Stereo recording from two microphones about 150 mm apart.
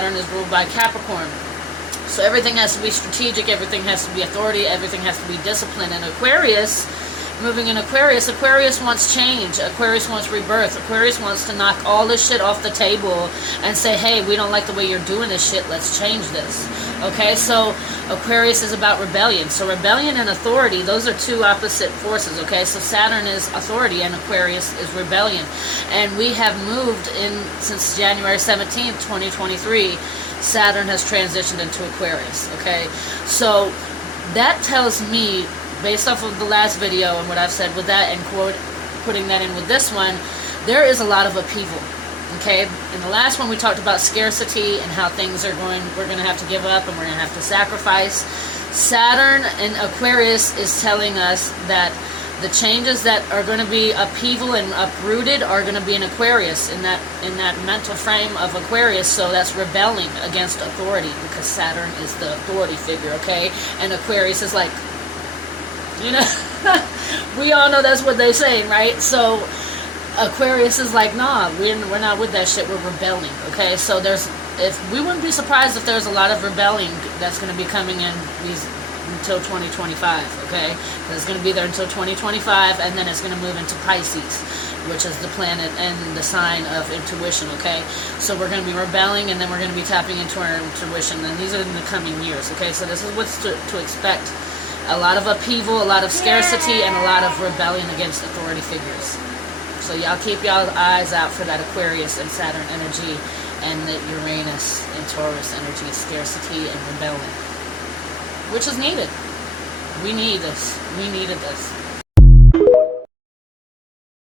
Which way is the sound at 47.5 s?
25° right (ahead or behind).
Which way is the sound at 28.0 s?
30° right (ahead or behind).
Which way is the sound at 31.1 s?
30° right (ahead or behind).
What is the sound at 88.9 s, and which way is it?
Speech, 35° right (ahead or behind).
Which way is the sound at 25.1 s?
35° right (ahead or behind).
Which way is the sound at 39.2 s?
30° right (ahead or behind).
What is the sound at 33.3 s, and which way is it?
Speech, 35° right (ahead or behind).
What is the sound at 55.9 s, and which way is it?
Speech, 30° right (ahead or behind).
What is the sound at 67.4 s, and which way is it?
Speech, 35° right (ahead or behind).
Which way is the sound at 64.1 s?
30° right (ahead or behind).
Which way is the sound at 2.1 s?
35° right (ahead or behind).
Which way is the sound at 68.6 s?
35° right (ahead or behind).